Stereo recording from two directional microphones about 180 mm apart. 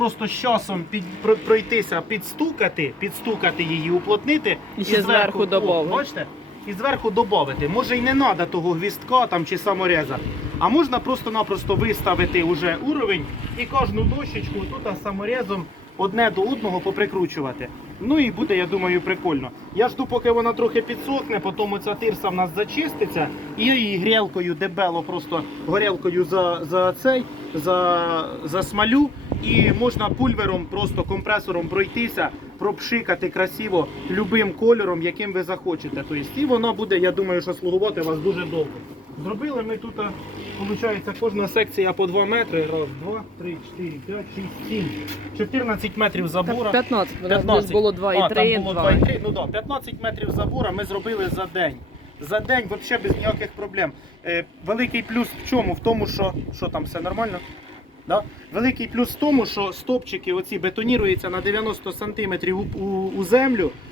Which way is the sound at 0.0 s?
15° right (ahead or behind).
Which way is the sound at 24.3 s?
15° right (ahead or behind).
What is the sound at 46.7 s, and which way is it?
Speech, 20° right (ahead or behind).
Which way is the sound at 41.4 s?
55° right (ahead or behind).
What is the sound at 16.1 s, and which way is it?
Speech, 20° right (ahead or behind).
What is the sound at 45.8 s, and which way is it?
Speech, 40° right (ahead or behind).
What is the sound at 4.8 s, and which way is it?
Speech, 15° right (ahead or behind).